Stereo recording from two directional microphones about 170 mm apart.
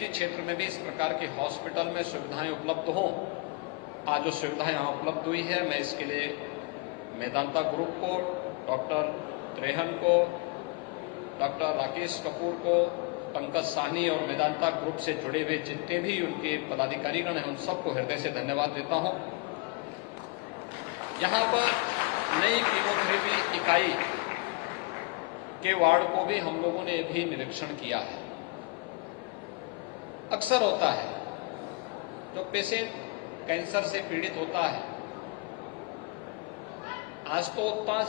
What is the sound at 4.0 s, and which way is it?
A man's voice, 30° right (ahead or behind).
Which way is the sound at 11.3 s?
30° right (ahead or behind).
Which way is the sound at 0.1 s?
30° right (ahead or behind).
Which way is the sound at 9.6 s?
30° right (ahead or behind).